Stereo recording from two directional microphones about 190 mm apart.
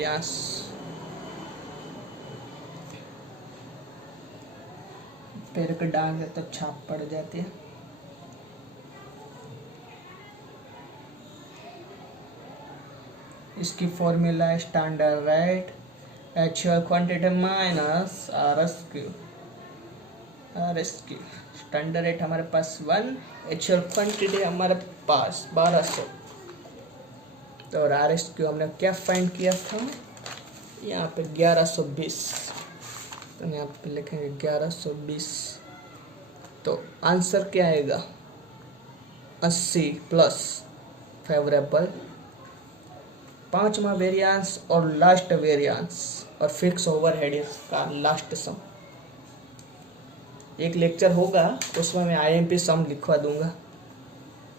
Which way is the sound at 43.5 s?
60° right (ahead or behind).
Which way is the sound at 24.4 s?
40° right (ahead or behind).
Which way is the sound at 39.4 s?
55° right (ahead or behind).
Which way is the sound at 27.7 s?
55° right (ahead or behind).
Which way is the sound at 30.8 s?
40° right (ahead or behind).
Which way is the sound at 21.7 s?
65° right (ahead or behind).